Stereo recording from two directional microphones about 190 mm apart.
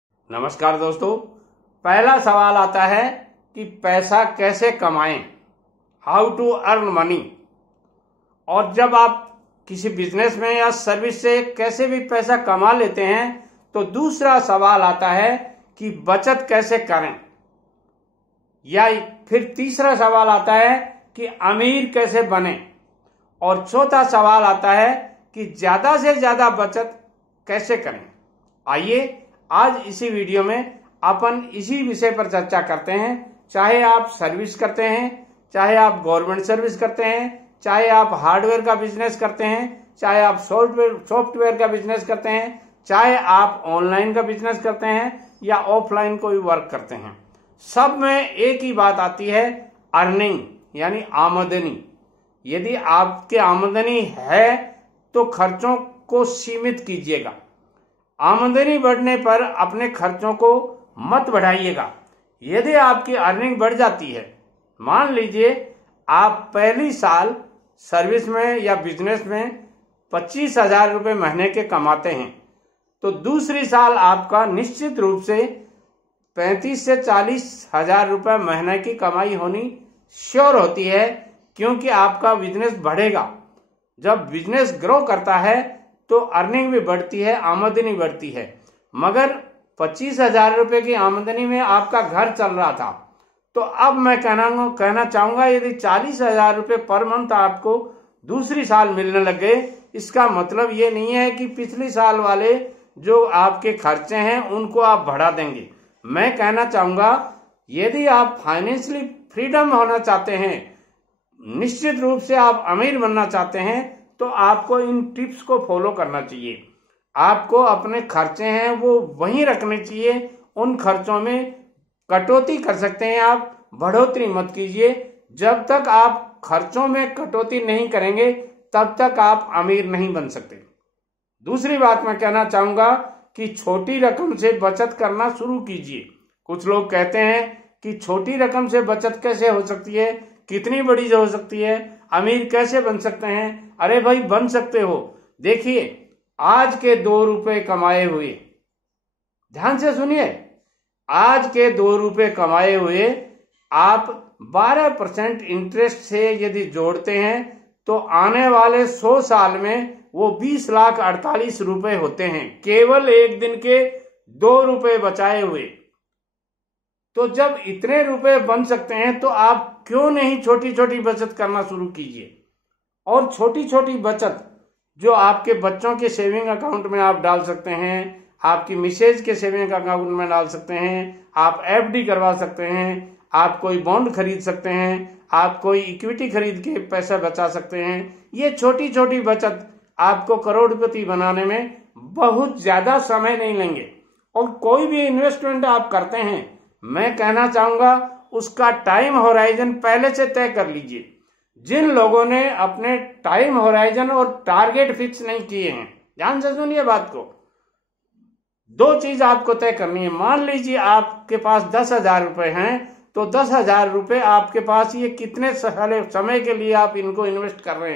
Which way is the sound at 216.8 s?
Centre (ahead or behind).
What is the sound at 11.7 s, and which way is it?
A woman's voice, 15° right (ahead or behind).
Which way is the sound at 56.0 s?
20° right (ahead or behind).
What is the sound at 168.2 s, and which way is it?
Speech, 25° right (ahead or behind).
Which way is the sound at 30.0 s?
10° right (ahead or behind).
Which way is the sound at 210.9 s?
15° right (ahead or behind).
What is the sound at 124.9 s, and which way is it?
Speech, 10° right (ahead or behind).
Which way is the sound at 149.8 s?
20° right (ahead or behind).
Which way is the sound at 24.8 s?
Centre (ahead or behind).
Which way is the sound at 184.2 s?
Centre (ahead or behind).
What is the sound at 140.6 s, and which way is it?
Speech, 15° right (ahead or behind).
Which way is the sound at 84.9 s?
Centre (ahead or behind).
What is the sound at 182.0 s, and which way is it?
Speech, 10° right (ahead or behind).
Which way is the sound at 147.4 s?
10° right (ahead or behind).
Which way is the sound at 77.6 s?
Centre (ahead or behind).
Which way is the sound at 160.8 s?
Centre (ahead or behind).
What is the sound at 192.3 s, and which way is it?
Speech, 10° right (ahead or behind).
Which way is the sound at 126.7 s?
25° right (ahead or behind).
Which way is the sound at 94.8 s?
10° right (ahead or behind).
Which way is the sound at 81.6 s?
Centre (ahead or behind).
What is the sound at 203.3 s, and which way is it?
Speech, 10° right (ahead or behind).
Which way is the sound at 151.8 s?
20° right (ahead or behind).